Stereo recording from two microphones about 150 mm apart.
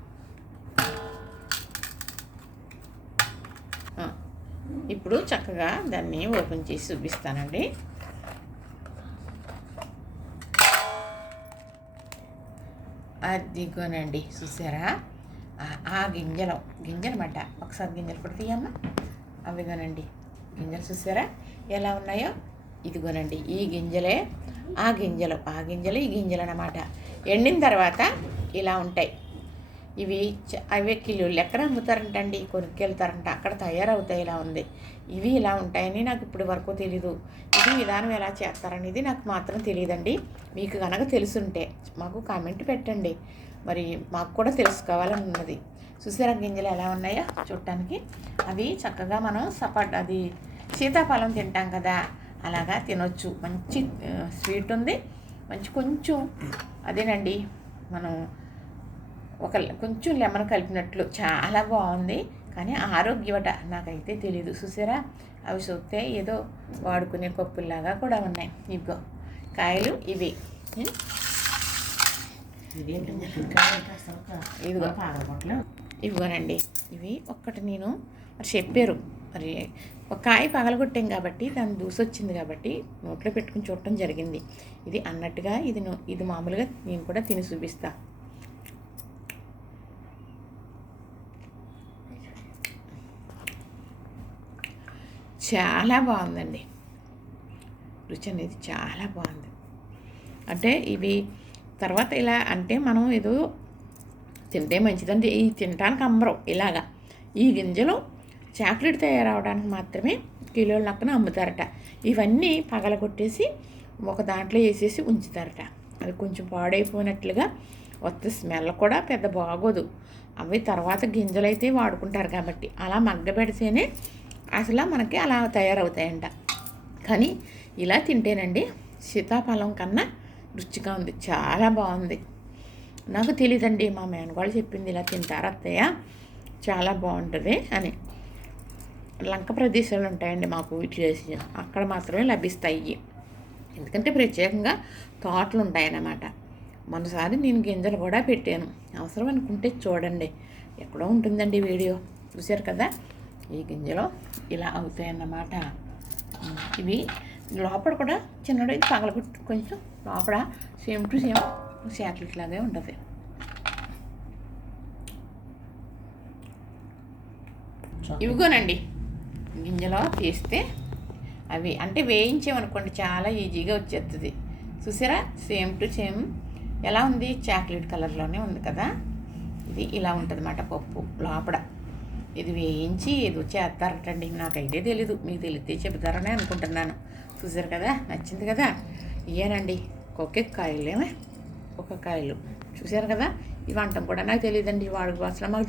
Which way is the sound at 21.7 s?
5° right (ahead or behind).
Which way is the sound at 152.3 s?
Centre (ahead or behind).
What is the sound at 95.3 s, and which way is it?
A woman's voice, 5° right (ahead or behind).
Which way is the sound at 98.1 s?
Centre (ahead or behind).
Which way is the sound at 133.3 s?
Centre (ahead or behind).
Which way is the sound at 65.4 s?
Centre (ahead or behind).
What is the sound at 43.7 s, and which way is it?
A woman's voice, centre (ahead or behind).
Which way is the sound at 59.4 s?
5° right (ahead or behind).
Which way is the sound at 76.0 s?
Centre (ahead or behind).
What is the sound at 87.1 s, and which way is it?
A woman's voice, 5° right (ahead or behind).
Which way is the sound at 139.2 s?
5° left (ahead or behind).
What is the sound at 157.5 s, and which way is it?
Speech, 5° right (ahead or behind).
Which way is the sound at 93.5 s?
Centre (ahead or behind).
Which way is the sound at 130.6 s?
Centre (ahead or behind).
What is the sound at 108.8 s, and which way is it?
A woman's voice, centre (ahead or behind).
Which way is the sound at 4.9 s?
Centre (ahead or behind).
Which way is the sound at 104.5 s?
Centre (ahead or behind).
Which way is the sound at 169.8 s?
Centre (ahead or behind).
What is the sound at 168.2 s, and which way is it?
Speech, centre (ahead or behind).